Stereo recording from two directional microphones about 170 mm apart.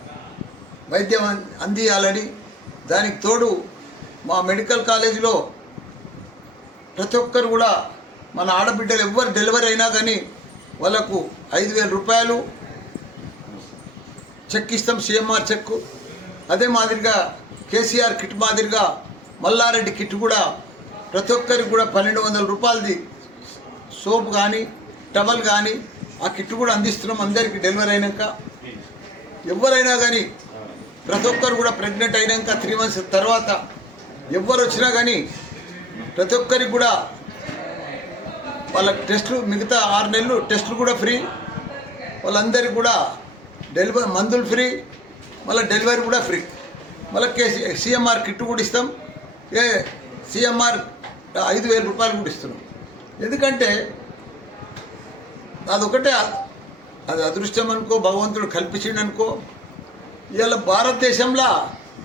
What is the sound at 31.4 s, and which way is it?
A man's voice, 30° left (ahead or behind).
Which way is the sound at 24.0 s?
35° left (ahead or behind).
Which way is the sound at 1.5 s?
30° left (ahead or behind).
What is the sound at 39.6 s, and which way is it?
A man's voice, 30° left (ahead or behind).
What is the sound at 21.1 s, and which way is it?
A man's voice, 40° left (ahead or behind).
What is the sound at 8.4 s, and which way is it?
A man's voice, 35° left (ahead or behind).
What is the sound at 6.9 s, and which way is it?
Speech, 35° left (ahead or behind).